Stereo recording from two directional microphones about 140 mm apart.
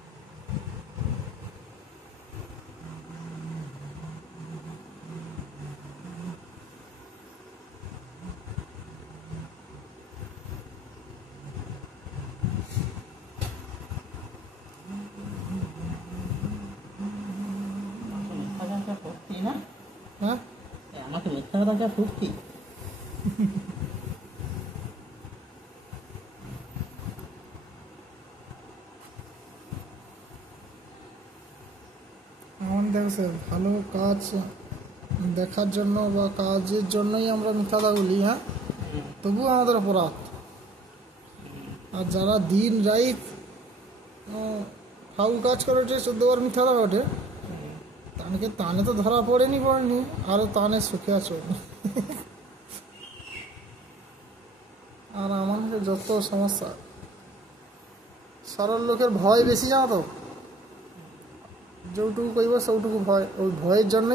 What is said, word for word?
না হ্যাঁ আমাকে মিথ্যা কথা সত্যি আমার দেখছে ভালো কাজ দেখার জন্য বা কাজের জন্যই আমরা মিথ্যা কথা বলি হ্যাঁ তবুও আমাদের অপরাধ আর যারা দিন রাত ফাউল কাজ করে চোদ্দ বার মিথ্যা কথা ওঠে তানকে তানে তো ধরা পড়েনি পড়েনি আরো তানে সুখে আছে আর আমাদের যত সমস্যা সরল লোকের ভয় বেশি জানো তো যেটুকু কইব সেইটুকু ভয় ওই ভয়ের জন্য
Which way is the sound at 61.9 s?
20° right (ahead or behind).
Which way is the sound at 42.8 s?
50° right (ahead or behind).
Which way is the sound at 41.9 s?
50° right (ahead or behind).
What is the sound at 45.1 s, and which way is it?
Speech, 50° right (ahead or behind).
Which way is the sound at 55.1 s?
45° right (ahead or behind).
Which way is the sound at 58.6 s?
25° right (ahead or behind).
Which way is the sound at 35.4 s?
60° right (ahead or behind).